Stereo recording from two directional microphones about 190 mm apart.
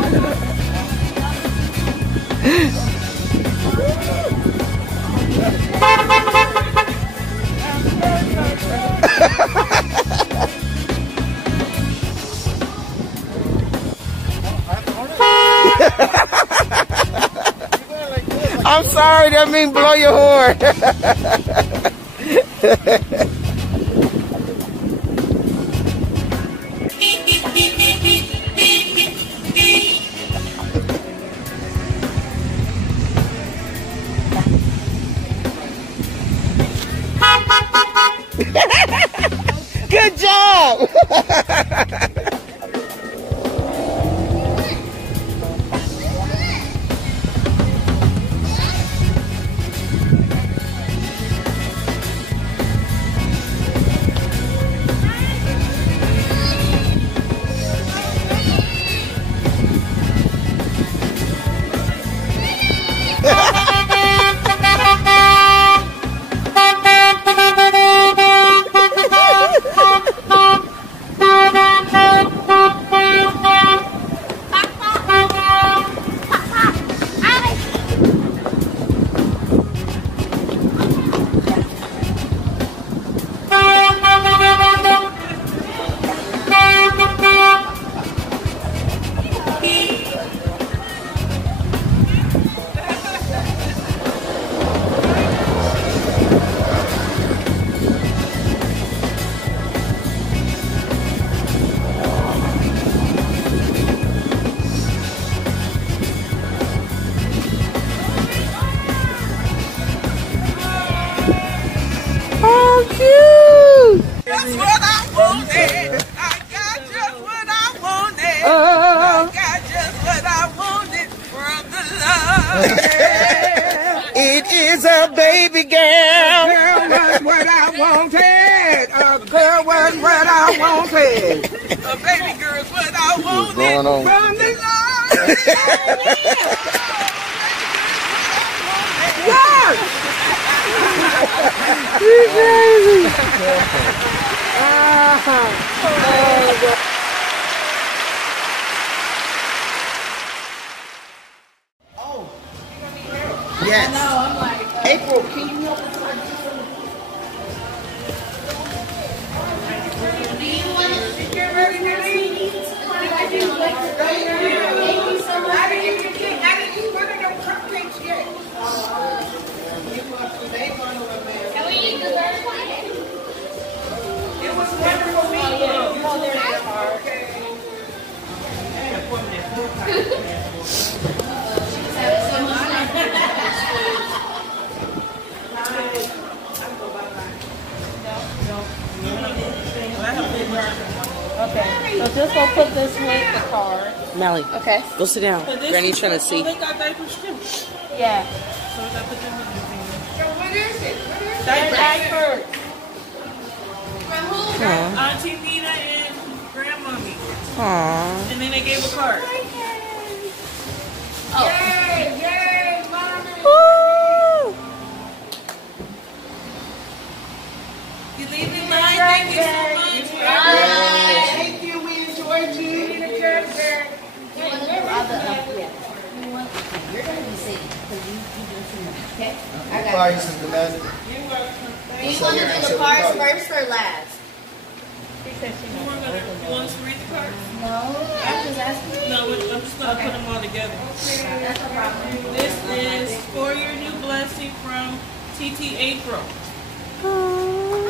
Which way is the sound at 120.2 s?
Centre (ahead or behind).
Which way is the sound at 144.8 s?
35° right (ahead or behind).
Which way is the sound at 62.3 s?
45° left (ahead or behind).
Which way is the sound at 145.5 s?
Centre (ahead or behind).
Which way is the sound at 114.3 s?
10° right (ahead or behind).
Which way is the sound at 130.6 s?
15° right (ahead or behind).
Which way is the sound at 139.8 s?
Centre (ahead or behind).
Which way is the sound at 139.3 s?
15° right (ahead or behind).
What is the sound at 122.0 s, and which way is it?
Music, centre (ahead or behind).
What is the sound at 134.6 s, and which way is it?
Whimper, 5° left (ahead or behind).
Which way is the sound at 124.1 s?
10° left (ahead or behind).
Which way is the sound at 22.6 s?
10° left (ahead or behind).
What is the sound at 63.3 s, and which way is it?
Vehicle, centre (ahead or behind).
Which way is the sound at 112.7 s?
10° left (ahead or behind).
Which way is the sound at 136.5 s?
Centre (ahead or behind).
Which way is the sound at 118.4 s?
25° right (ahead or behind).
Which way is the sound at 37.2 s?
10° right (ahead or behind).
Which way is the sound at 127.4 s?
40° right (ahead or behind).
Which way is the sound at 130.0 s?
15° right (ahead or behind).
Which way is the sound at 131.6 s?
Centre (ahead or behind).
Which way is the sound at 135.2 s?
15° left (ahead or behind).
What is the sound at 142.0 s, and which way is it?
Speech, centre (ahead or behind).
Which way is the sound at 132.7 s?
Centre (ahead or behind).